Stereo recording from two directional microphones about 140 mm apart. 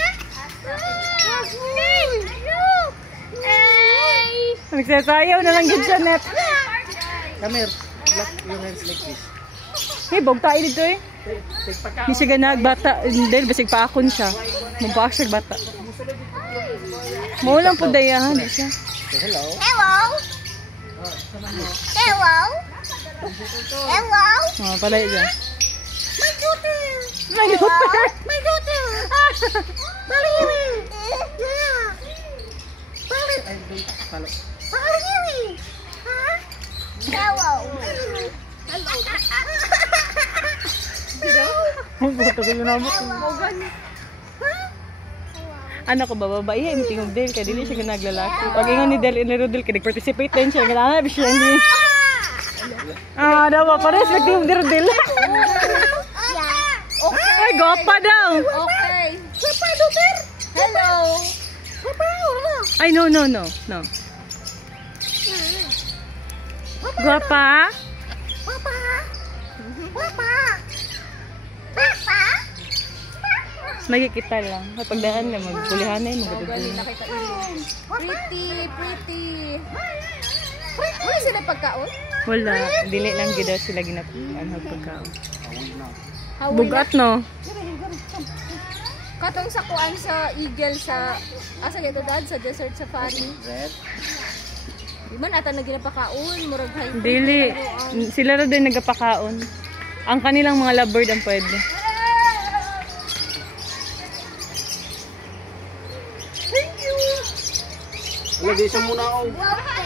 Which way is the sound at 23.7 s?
Centre (ahead or behind).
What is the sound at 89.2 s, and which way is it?
A woman's voice, 25° left (ahead or behind).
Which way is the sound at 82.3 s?
10° right (ahead or behind).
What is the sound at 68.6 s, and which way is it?
Wail, 10° right (ahead or behind).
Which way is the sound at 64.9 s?
15° right (ahead or behind).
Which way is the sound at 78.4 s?
30° left (ahead or behind).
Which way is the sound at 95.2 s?
30° left (ahead or behind).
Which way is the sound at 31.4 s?
20° right (ahead or behind).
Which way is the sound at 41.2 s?
25° right (ahead or behind).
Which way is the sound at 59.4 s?
15° right (ahead or behind).